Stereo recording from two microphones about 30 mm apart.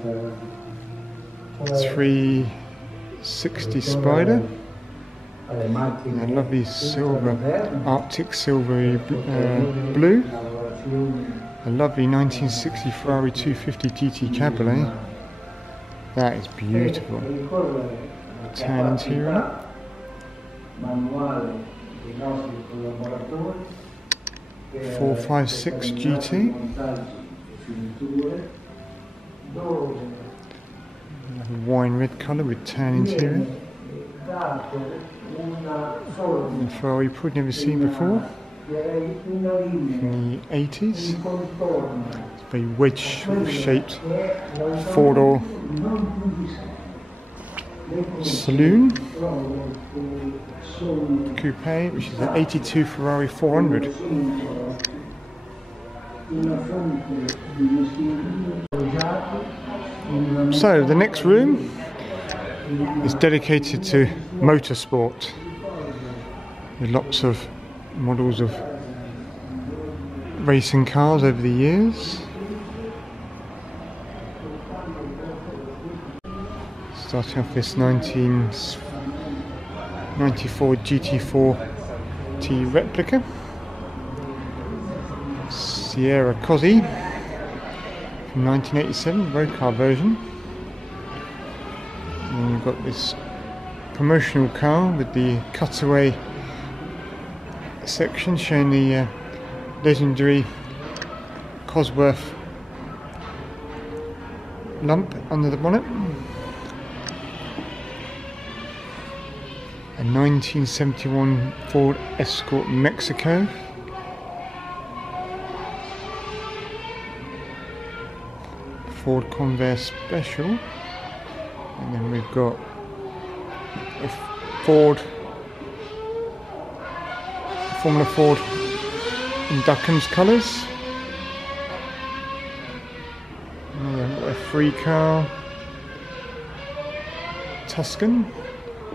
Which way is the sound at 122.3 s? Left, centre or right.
Centre.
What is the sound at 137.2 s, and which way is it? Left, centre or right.
Music, centre.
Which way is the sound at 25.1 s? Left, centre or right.
Centre.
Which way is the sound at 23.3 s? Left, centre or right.
Centre.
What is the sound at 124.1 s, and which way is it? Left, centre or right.
Speech, centre.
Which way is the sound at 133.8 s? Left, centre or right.
Centre.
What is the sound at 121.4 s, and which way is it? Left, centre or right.
Music, centre.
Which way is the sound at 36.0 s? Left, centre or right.
Left.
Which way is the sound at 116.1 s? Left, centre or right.
Left.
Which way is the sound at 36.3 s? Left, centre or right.
Centre.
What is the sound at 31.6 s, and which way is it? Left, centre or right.
Speech, centre.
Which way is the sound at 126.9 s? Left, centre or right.
Centre.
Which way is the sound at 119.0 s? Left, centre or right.
Centre.